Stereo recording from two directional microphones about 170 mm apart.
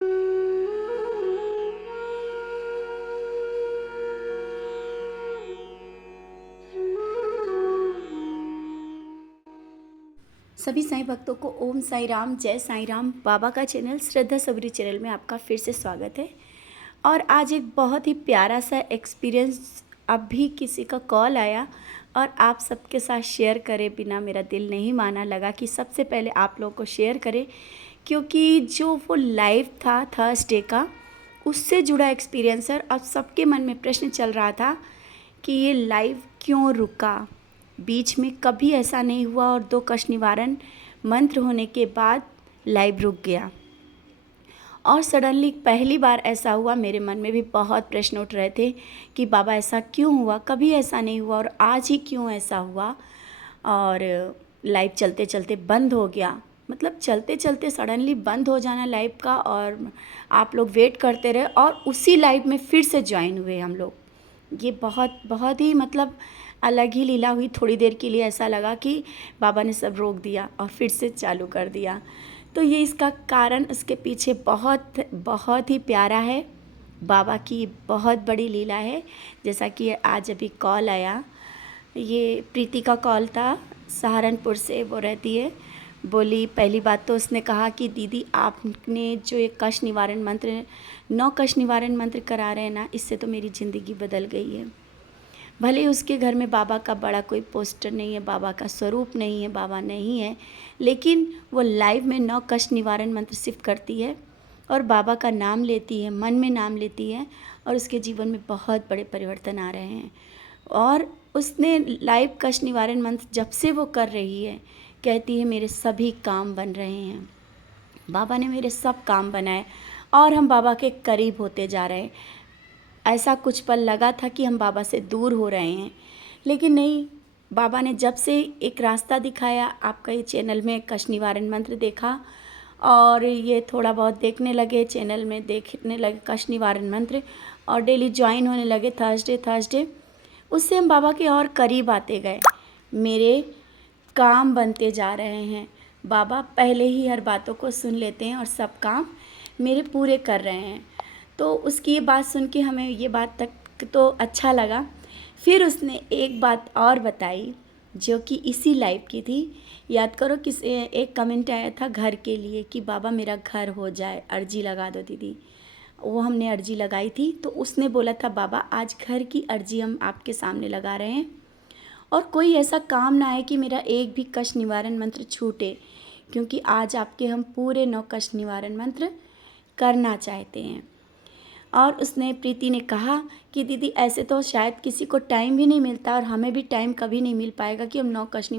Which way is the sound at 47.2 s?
45° right (ahead or behind).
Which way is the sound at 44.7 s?
40° right (ahead or behind).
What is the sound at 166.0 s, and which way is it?
A woman's voice, 30° right (ahead or behind).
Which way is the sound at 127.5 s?
40° right (ahead or behind).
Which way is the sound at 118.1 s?
40° right (ahead or behind).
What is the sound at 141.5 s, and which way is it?
A woman's voice, 40° right (ahead or behind).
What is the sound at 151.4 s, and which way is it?
A woman's voice, 30° right (ahead or behind).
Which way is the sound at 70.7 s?
40° right (ahead or behind).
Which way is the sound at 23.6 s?
45° right (ahead or behind).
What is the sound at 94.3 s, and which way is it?
A man's voice, 45° right (ahead or behind).